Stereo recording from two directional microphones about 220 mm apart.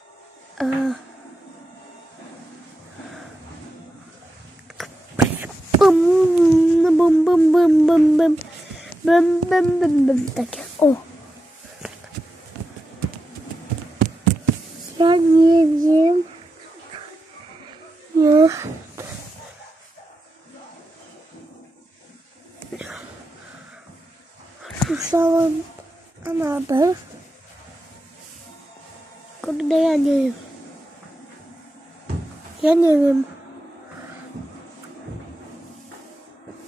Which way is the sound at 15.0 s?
20° right (ahead or behind).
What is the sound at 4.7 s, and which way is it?
Walk, centre (ahead or behind).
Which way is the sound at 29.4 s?
Centre (ahead or behind).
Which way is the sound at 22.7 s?
5° right (ahead or behind).